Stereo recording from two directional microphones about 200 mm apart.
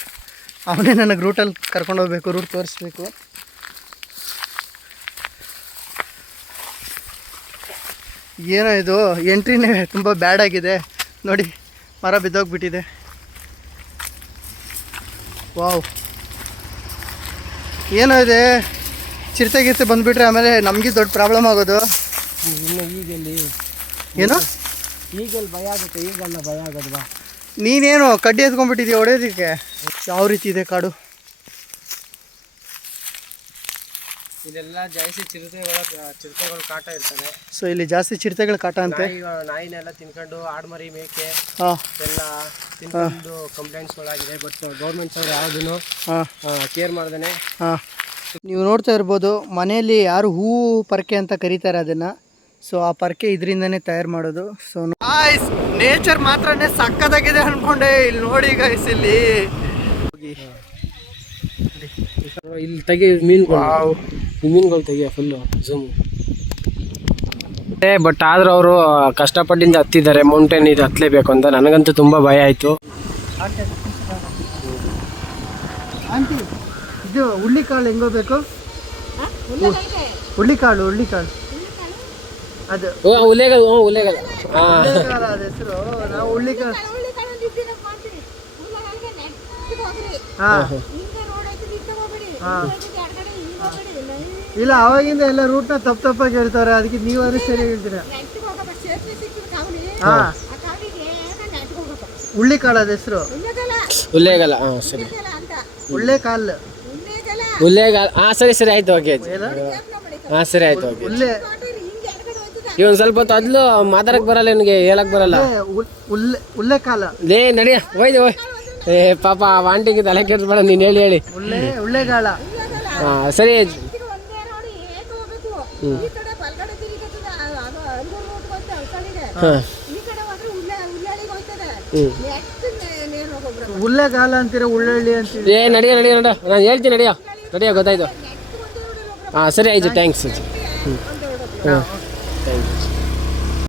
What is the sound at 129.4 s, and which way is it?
Speech, 35° right (ahead or behind).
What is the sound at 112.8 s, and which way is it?
A man's voice, 35° right (ahead or behind).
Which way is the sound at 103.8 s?
35° right (ahead or behind).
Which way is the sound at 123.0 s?
25° right (ahead or behind).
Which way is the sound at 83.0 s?
25° right (ahead or behind).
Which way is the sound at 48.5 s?
5° right (ahead or behind).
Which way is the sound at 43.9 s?
25° left (ahead or behind).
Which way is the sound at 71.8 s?
5° right (ahead or behind).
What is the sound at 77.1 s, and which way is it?
Speech, 15° right (ahead or behind).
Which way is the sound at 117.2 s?
35° right (ahead or behind).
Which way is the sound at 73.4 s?
25° right (ahead or behind).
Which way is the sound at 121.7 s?
5° left (ahead or behind).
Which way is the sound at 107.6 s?
20° right (ahead or behind).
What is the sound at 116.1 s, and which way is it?
Speech, centre (ahead or behind).